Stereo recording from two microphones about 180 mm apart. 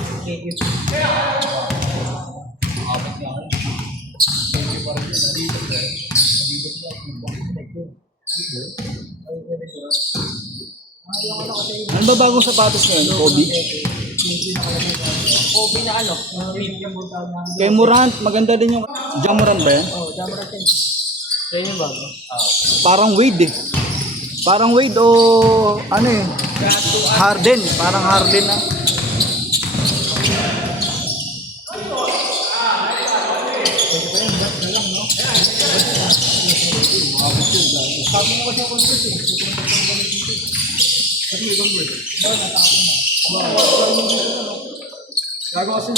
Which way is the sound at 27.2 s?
Centre (ahead or behind).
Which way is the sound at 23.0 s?
35° right (ahead or behind).